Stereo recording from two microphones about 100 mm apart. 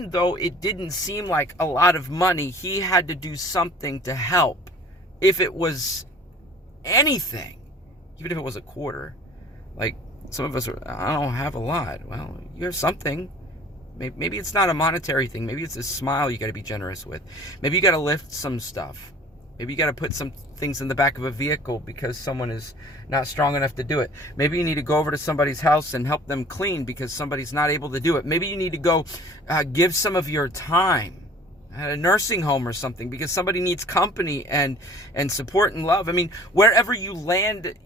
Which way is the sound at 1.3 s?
25° left (ahead or behind).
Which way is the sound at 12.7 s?
30° left (ahead or behind).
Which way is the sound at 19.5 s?
40° left (ahead or behind).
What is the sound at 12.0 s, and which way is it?
Speech, 45° left (ahead or behind).